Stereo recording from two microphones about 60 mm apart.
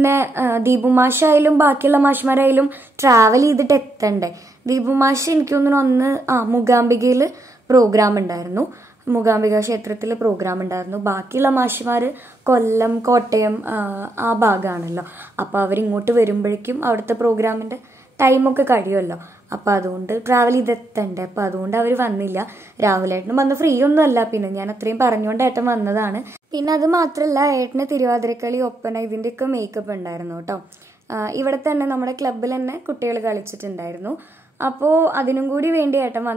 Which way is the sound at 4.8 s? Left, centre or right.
Right.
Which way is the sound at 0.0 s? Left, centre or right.
Right.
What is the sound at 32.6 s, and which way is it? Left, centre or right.
A woman's voice, right.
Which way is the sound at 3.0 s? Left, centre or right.
Right.